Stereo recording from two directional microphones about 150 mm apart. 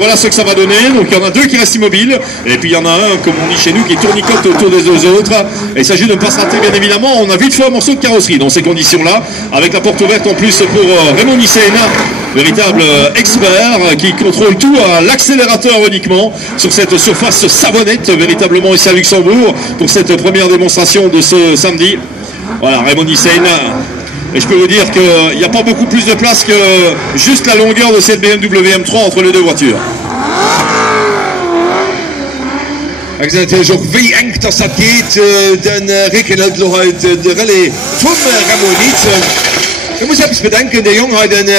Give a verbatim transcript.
Voilà ce que ça va donner. Donc il y en a deux qui restent immobiles. Et puis il y en a un, comme on dit chez nous, qui tournicote autour des deux autres. Et il s'agit de ne pas se rater, bien évidemment. On a vite fait un morceau de carrosserie dans ces conditions-là. Avec la porte ouverte en plus pour euh, Raymond Nicéna, véritable euh, expert euh, qui contrôle tout à l'accélérateur uniquement sur cette surface savonnette, véritablement ici à Luxembourg, pour cette première démonstration de ce samedi. Voilà, Raymond Nicéna. Et je peux vous dire qu'il n'y a pas beaucoup plus de place que juste la longueur de cette B M W M trois entre les deux voitures. Ik zei natuurlijk ook wie eng dat dat gaat, dan rekenen we uit de rally van Raymond Nicéna. Je moet even bedenken, de jongen had een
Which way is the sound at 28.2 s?
Centre (ahead or behind).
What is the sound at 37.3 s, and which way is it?
A man's voice, 60° right (ahead or behind).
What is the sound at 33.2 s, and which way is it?
A man's voice, 85° right.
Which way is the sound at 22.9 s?
50° right (ahead or behind).